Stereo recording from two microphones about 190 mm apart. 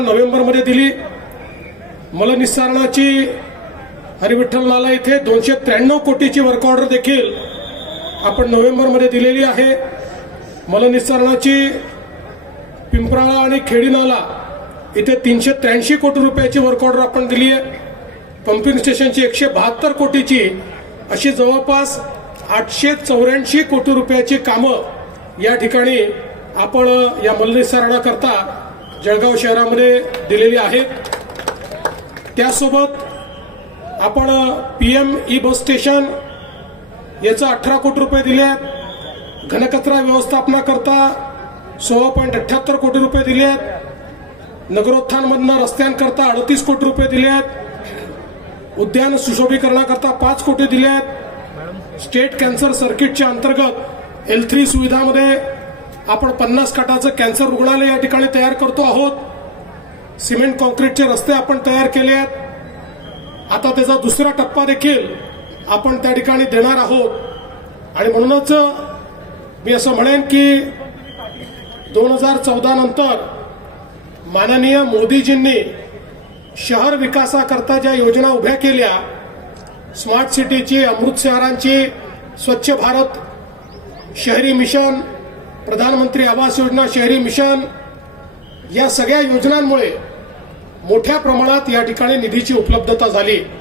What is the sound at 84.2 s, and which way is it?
Speech, 45° right (ahead or behind).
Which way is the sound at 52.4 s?
50° right (ahead or behind).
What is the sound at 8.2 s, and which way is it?
A man's voice, 45° right (ahead or behind).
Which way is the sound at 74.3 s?
45° right (ahead or behind).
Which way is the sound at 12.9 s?
45° right (ahead or behind).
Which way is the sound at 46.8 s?
45° right (ahead or behind).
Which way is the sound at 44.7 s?
45° right (ahead or behind).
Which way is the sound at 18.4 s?
45° right (ahead or behind).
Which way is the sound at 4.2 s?
45° right (ahead or behind).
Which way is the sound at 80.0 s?
45° right (ahead or behind).